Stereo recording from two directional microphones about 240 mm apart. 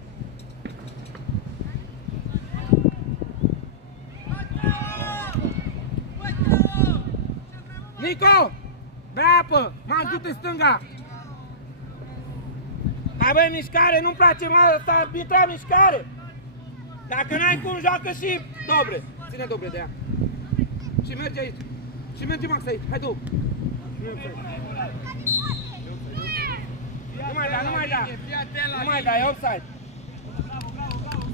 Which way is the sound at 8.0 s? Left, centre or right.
Left.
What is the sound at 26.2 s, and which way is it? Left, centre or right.
Cat, right.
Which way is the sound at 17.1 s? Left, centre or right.
Left.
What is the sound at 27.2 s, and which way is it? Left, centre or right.
Speech, left.